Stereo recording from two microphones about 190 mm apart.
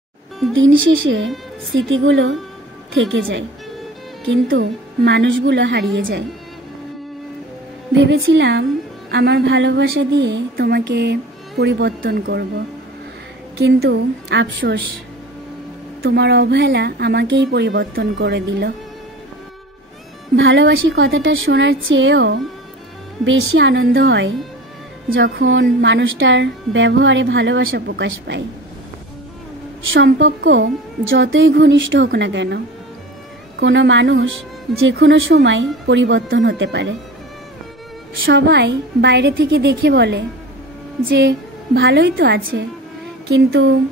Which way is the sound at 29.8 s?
90° right.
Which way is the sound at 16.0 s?
60° right (ahead or behind).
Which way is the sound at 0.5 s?
90° right.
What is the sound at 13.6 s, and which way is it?
A woman's voice, 65° right (ahead or behind).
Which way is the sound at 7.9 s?
70° right (ahead or behind).